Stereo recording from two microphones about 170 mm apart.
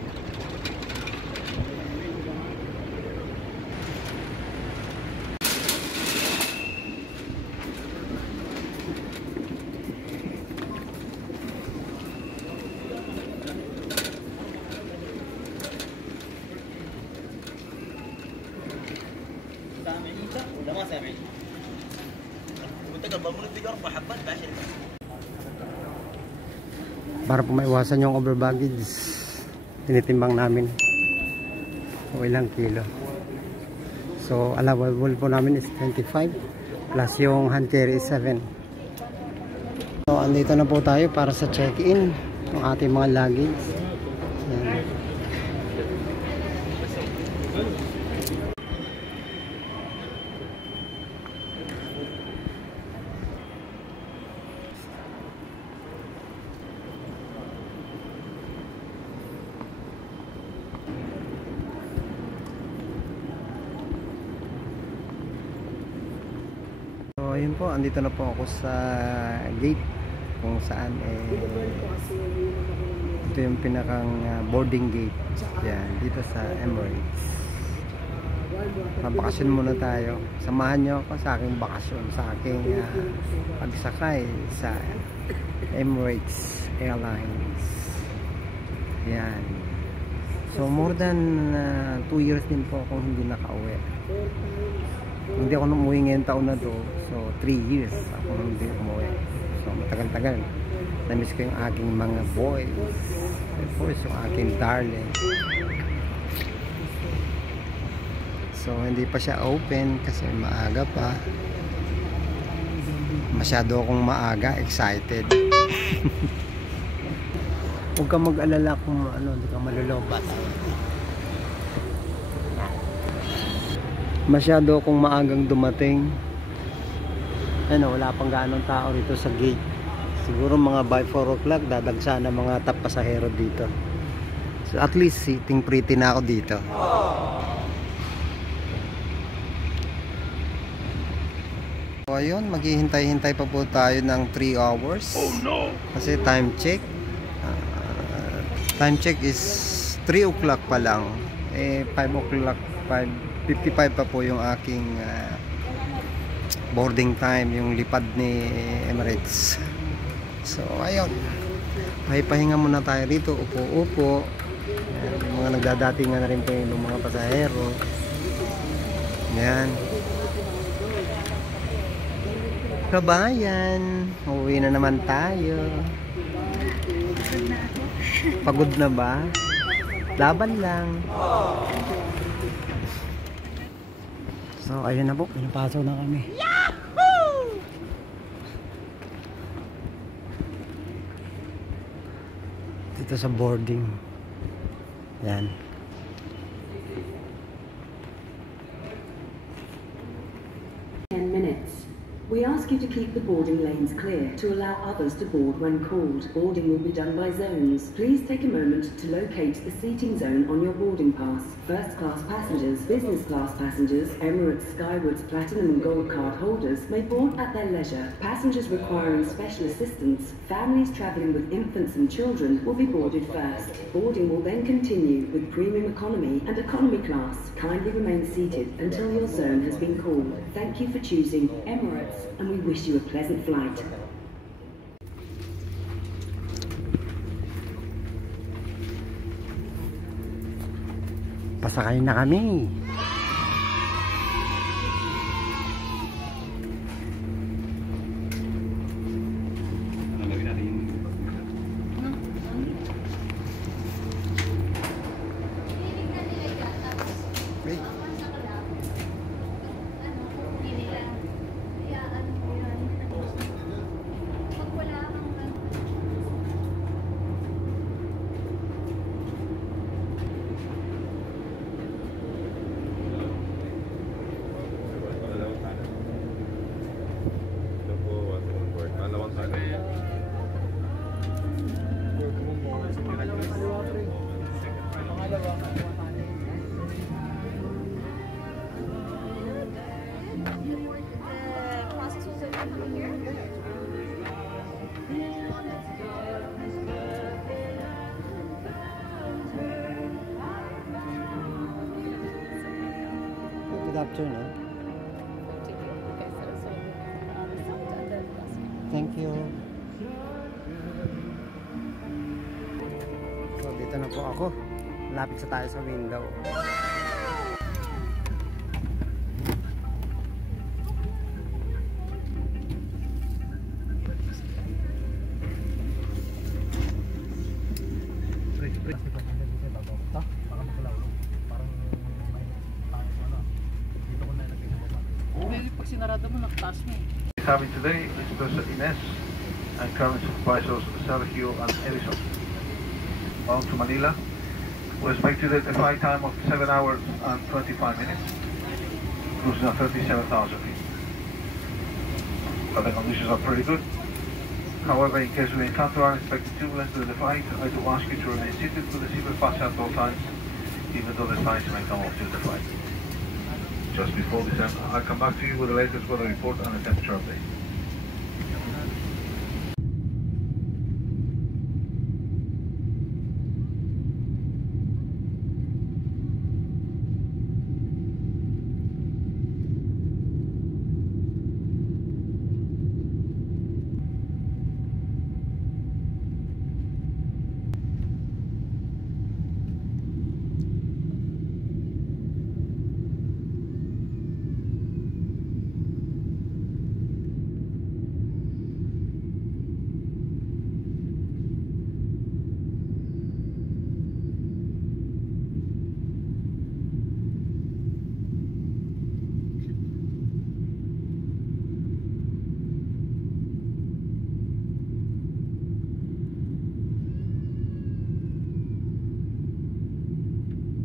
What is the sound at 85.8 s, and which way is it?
Speech, 5° right (ahead or behind).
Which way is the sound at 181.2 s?
Centre (ahead or behind).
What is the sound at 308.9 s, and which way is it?
Speech, 35° right (ahead or behind).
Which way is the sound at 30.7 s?
Centre (ahead or behind).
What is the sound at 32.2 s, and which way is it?
Speech, 15° right (ahead or behind).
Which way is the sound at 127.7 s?
15° left (ahead or behind).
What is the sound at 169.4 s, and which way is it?
Speech, 10° right (ahead or behind).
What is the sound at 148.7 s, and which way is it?
Speech, 5° right (ahead or behind).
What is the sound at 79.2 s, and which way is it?
Speech, 5° right (ahead or behind).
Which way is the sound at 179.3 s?
Centre (ahead or behind).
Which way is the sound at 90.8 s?
10° right (ahead or behind).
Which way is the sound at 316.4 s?
Centre (ahead or behind).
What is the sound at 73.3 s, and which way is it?
Speech, 10° right (ahead or behind).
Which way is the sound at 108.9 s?
20° right (ahead or behind).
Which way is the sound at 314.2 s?
15° right (ahead or behind).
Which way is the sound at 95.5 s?
10° right (ahead or behind).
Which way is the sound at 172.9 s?
10° right (ahead or behind).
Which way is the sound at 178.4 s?
15° right (ahead or behind).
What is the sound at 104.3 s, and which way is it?
Speech, 10° right (ahead or behind).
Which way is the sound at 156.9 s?
5° right (ahead or behind).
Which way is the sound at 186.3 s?
Centre (ahead or behind).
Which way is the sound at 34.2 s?
15° right (ahead or behind).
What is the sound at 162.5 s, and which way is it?
Speech, 10° left (ahead or behind).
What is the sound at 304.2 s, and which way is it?
Speech, 30° right (ahead or behind).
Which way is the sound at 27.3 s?
20° right (ahead or behind).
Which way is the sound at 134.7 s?
10° right (ahead or behind).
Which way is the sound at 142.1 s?
5° right (ahead or behind).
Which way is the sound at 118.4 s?
5° right (ahead or behind).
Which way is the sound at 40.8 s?
10° right (ahead or behind).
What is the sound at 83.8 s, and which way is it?
Speech, 5° right (ahead or behind).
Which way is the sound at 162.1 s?
5° right (ahead or behind).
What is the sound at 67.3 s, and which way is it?
Speech, 5° right (ahead or behind).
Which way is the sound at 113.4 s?
5° right (ahead or behind).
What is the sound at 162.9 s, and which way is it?
Speech, 5° right (ahead or behind).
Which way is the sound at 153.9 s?
15° left (ahead or behind).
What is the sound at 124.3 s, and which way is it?
Speech, 10° right (ahead or behind).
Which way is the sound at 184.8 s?
15° right (ahead or behind).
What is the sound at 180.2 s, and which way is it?
Speech, 15° right (ahead or behind).